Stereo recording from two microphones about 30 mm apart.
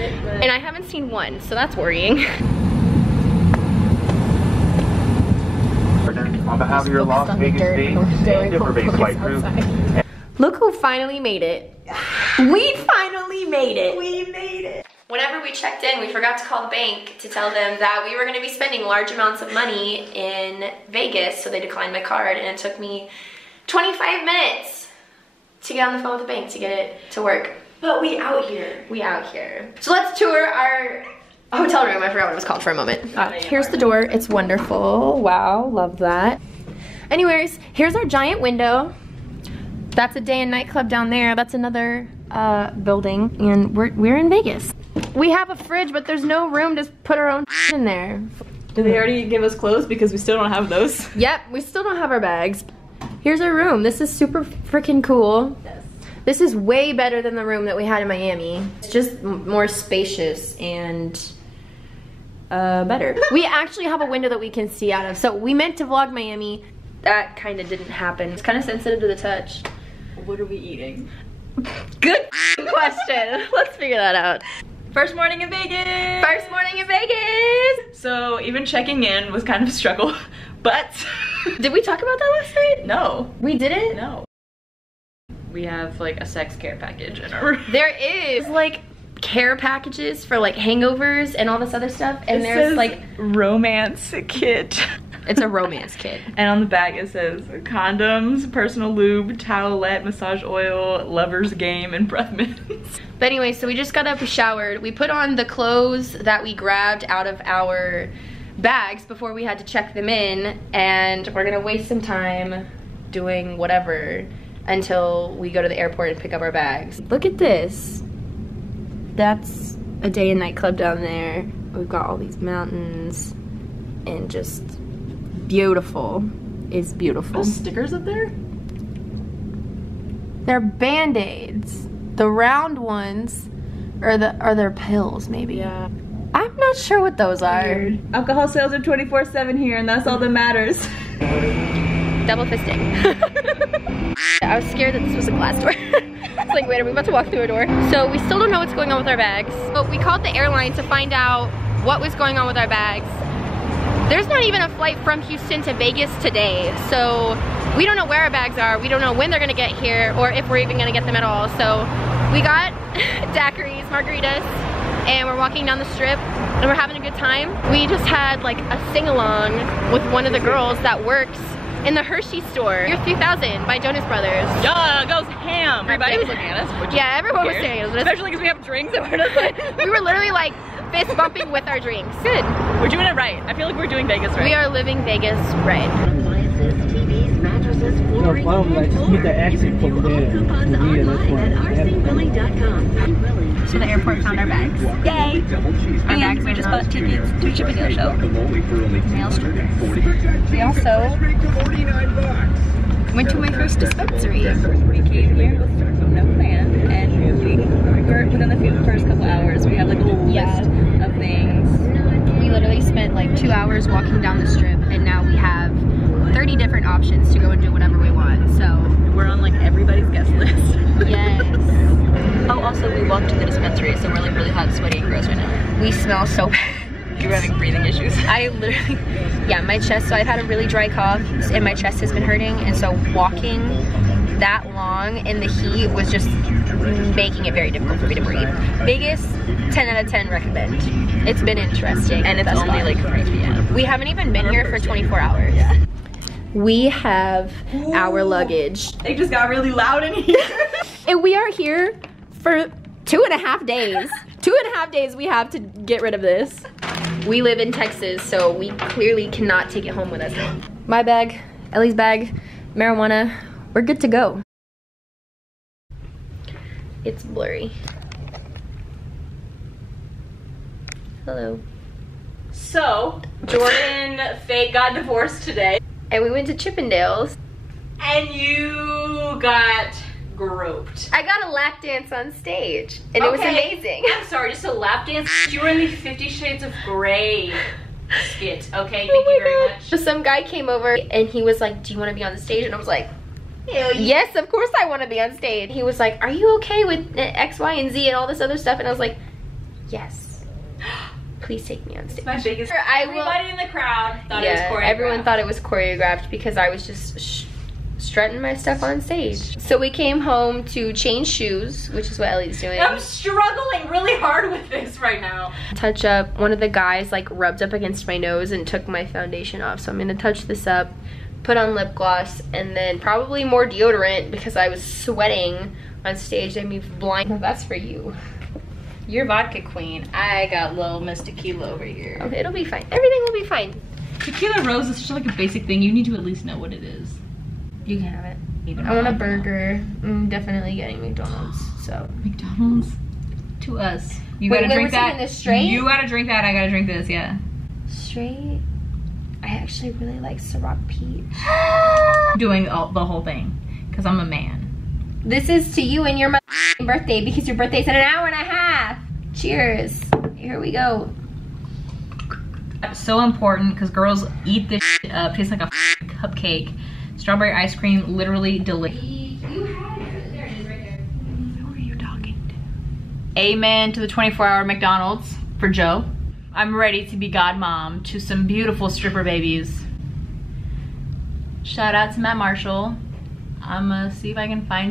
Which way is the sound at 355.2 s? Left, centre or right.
Left.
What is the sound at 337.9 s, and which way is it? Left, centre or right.
A woman's voice, centre.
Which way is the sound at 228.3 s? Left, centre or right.
Centre.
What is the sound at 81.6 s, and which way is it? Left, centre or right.
A woman's voice, centre.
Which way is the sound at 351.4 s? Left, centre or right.
Centre.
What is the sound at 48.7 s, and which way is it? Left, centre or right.
Speech, left.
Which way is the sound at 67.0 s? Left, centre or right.
Centre.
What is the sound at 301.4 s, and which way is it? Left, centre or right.
A woman's voice, centre.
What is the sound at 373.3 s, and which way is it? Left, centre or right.
A woman's voice, centre.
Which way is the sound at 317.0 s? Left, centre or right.
Centre.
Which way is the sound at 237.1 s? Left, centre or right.
Centre.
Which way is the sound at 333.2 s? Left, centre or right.
Centre.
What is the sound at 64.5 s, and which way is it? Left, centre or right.
A woman's voice, centre.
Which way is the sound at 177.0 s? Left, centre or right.
Centre.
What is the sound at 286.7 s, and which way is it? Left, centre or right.
A woman's voice, centre.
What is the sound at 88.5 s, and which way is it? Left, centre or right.
A woman's voice, centre.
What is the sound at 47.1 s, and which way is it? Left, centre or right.
Speech, right.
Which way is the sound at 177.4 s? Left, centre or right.
Centre.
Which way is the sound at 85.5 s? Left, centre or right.
Centre.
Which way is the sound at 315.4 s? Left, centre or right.
Centre.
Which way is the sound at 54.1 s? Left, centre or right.
Right.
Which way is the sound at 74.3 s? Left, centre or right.
Centre.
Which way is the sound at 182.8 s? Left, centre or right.
Right.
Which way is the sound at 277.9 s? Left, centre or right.
Centre.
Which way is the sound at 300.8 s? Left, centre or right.
Centre.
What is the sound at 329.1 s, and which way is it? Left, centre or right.
A woman's voice, centre.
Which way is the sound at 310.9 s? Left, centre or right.
Left.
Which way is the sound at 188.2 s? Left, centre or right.
Centre.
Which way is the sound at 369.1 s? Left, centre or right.
Centre.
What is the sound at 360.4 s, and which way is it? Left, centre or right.
A woman's voice, centre.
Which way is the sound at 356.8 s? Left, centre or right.
Left.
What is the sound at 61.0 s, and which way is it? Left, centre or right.
Speech, right.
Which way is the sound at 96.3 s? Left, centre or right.
Right.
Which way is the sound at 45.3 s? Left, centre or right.
Right.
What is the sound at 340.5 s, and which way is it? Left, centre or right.
A woman's voice, centre.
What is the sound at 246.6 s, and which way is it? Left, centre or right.
A woman's voice, centre.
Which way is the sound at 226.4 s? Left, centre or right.
Centre.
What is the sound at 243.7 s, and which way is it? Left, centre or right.
Speech, centre.